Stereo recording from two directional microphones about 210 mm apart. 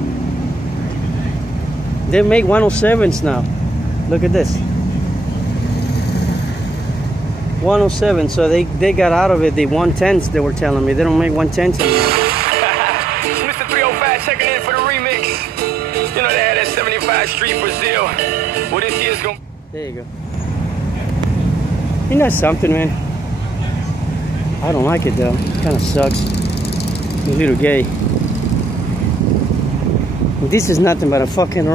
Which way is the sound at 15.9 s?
45° right (ahead or behind).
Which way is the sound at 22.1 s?
10° left (ahead or behind).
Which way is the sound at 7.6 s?
Centre (ahead or behind).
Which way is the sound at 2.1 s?
5° left (ahead or behind).